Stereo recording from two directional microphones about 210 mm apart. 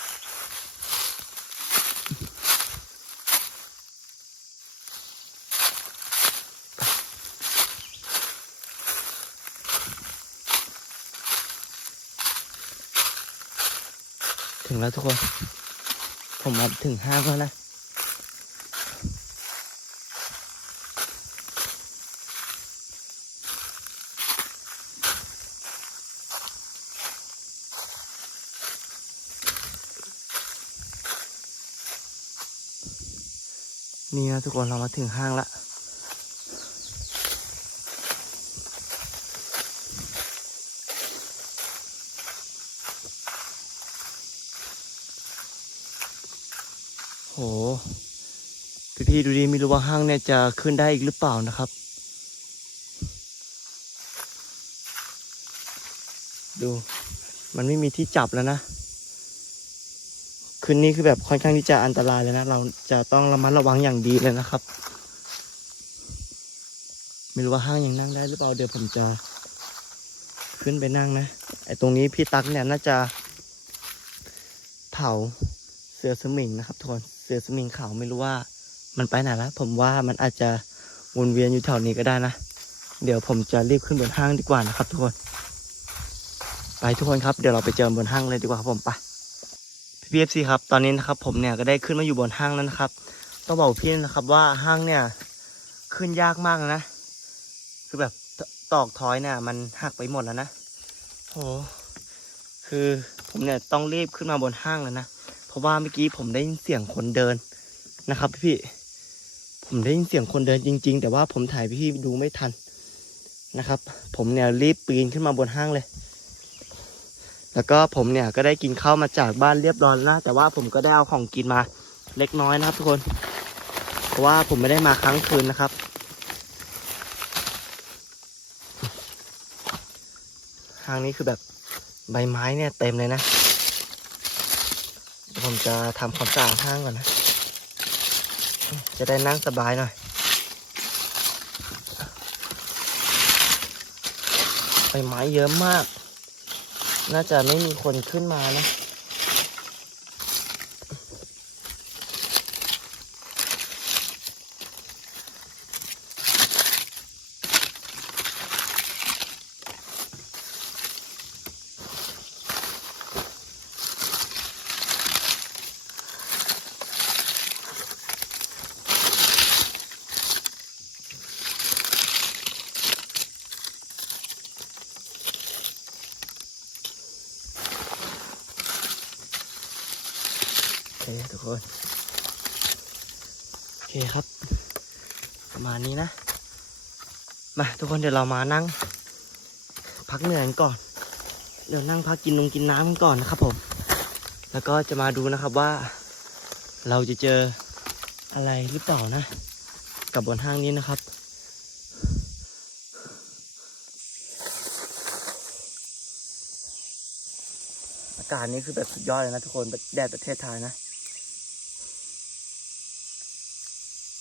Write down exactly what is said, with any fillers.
ถึงแล้วทุกคนผมมาถึงห้างแล้วนะนี่นะทุกคนเรามาถึงห้างละโหพี่ๆดูดิไม่รู้ว่าห้างเนี่ยจะขึ้นได้อีกหรือเปล่านะครับดูมันไม่มีที่จับแล้วนะคืนนี้คือแบบค่อนข้างที่จะอันตรายเลยนะเราจะต้องระมัดระวังอย่างดีเลยนะครับไม่รู้ว่าห้างยังนั่งได้หรือเปล่าเดี๋ยวผมจะขึ้นไปนั่งนะไอ้ตรงนี้พี่ตั๊กเนี่ยน่าจะเผาเสือสมิงนะครับทุกคนเสือสมิงขาวไม่รู้ว่ามันไปไหนแล้วผมว่ามันอาจจะวนเวียนอยู่แถวนี้ก็ได้นะเดี๋ยวผมจะรีบขึ้นบนห้างดีกว่านะครับทุกคนไปทุกคนครับเดี๋ยวเราไปเจอบนห้างเลยดีกว่าครับผมไปพี เอฟ ซี ครับตอนนี้นะครับผมเนี่ยก็ได้ขึ้นมาอยู่บนห้างแล้วนะครับต้องบอกพี่นะครับว่าห้างเนี่ยขึ้นยากมากนะคือแบบตอกถอยเนี่ยมันหักไปหมดแล้วนะโหคือผมเนี่ยต้องรีบขึ้นมาบนห้างแล้วนะเพราะว่าเมื่อกี้ผมได้ยินเสียงคนเดินนะครับพี่ผมได้ยินเสียงคนเดินจริงๆแต่ว่าผมถ่ายพี่ดูไม่ทันนะครับผมเนี่ยรีบปีนขึ้นมาบนห้างเลยแล้วก็ผมเนี่ยก็ได้กินข้าวมาจากบ้านเรียบร้อยนะแต่ว่าผมก็ได้เอาของกินมาเล็กน้อยนะครับทุกคนเพราะว่าผมไม่ได้มาค้างคืนนะครับห้างนี้คือแบบใบไม้เนี่ยเต็มเลยนะผมจะทำความสะอาดห้างก่อนนะจะได้นั่งสบายหน่อยใบไม้เยอะมากน่าจะไม่มีคนขึ้นมานะโอเคทุกคนโอเคครับประมาณนี้นะมาทุกคนเดี๋ยวเรามานั่งพักเหนื่อยกันก่อนเดี๋ยวนั่งพักกินนมกินน้ำกันก่อนนะครับผมแล้วก็จะมาดูนะครับว่าเราจะเจออะไรหรือเปล่านะกับบนห้างนี้นะครับอากาศนี้คือแบบสุดยอดเลยนะทุกคนแดดประเทศไทยนะ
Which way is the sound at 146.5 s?
30° right (ahead or behind).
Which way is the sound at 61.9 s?
30° left (ahead or behind).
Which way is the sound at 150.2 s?
20° right (ahead or behind).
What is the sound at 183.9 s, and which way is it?
Speech, 30° left (ahead or behind).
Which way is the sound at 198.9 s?
45° left (ahead or behind).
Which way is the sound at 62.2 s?
50° left (ahead or behind).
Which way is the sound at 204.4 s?
20° right (ahead or behind).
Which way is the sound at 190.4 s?
25° left (ahead or behind).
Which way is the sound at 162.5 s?
Centre (ahead or behind).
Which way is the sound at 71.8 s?
15° left (ahead or behind).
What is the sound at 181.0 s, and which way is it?
Cricket, 15° left (ahead or behind).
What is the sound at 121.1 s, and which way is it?
Speech, 5° left (ahead or behind).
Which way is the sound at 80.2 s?
60° left (ahead or behind).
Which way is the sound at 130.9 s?
10° left (ahead or behind).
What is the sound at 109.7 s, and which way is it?
Speech, 10° left (ahead or behind).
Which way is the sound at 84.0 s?
5° right (ahead or behind).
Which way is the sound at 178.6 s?
Centre (ahead or behind).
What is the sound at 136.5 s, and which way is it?
Speech, 20° left (ahead or behind).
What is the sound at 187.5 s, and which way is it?
Speech, 10° left (ahead or behind).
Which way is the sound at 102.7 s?
Centre (ahead or behind).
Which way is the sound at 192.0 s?
30° left (ahead or behind).